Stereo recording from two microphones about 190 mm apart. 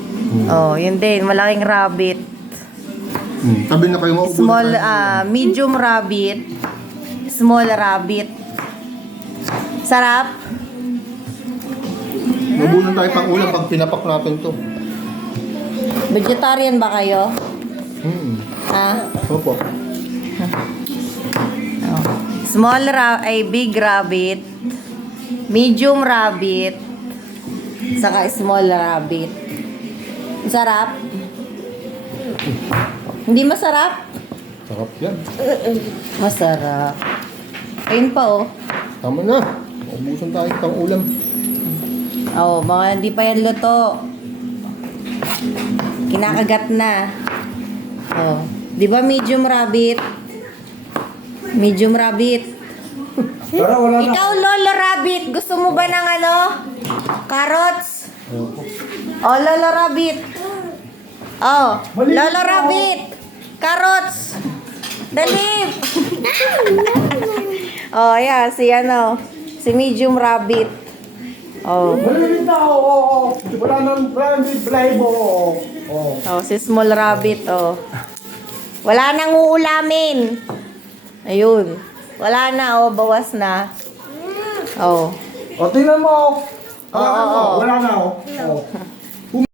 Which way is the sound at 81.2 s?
Centre (ahead or behind).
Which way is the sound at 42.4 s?
30° left (ahead or behind).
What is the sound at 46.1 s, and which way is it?
A woman's voice, 30° left (ahead or behind).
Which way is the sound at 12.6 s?
10° left (ahead or behind).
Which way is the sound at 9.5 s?
15° right (ahead or behind).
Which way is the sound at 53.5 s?
15° left (ahead or behind).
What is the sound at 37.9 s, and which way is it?
Speech, 25° left (ahead or behind).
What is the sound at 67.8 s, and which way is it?
Speech, centre (ahead or behind).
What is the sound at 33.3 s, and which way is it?
Speech, 25° left (ahead or behind).